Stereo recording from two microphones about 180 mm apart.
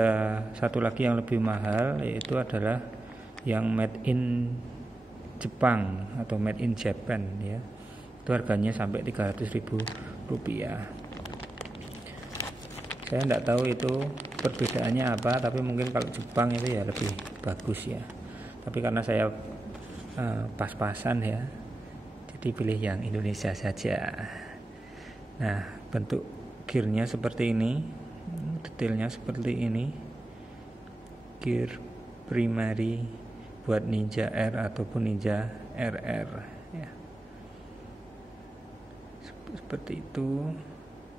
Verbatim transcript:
Satu lagi yang lebih mahal yaitu adalah yang made in Jepang atau made in Japan ya. Itu harganya sampai tiga ratus ribu rupiah. Saya tidak tahu itu perbedaannya apa, tapi mungkin kalau Jepang itu ya lebih bagus ya. Tapi karena saya uh, pas-pasan ya, jadi pilih yang Indonesia saja. Nah, bentuk gearnya seperti ini. Detailnya seperti ini, gear primary buat Ninja R ataupun Ninja R R ya. Seperti itu.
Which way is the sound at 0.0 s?
10° right (ahead or behind).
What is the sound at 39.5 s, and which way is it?
A man's voice, 5° right (ahead or behind).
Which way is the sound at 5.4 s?
10° right (ahead or behind).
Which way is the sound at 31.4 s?
5° right (ahead or behind).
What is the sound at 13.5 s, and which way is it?
A man's voice, 10° right (ahead or behind).